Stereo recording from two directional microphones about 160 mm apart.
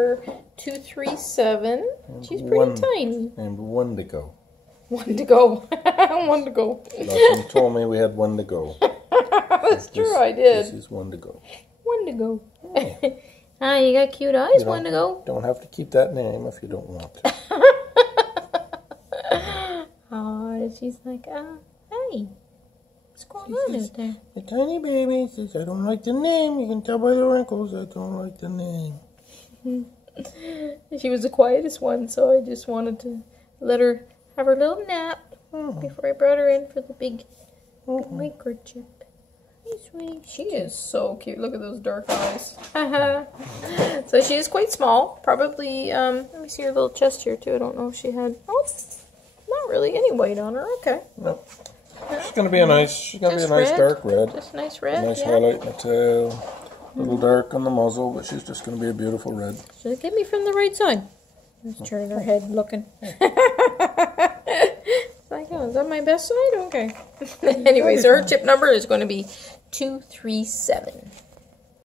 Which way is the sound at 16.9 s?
5° left (ahead or behind).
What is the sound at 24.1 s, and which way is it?
Speech, 30° left (ahead or behind).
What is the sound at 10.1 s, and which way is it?
A woman's voice, 5° left (ahead or behind).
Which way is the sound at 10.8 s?
25° left (ahead or behind).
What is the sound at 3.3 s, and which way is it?
Speech, 20° left (ahead or behind).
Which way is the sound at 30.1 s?
5° left (ahead or behind).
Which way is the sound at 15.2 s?
20° left (ahead or behind).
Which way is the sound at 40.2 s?
10° left (ahead or behind).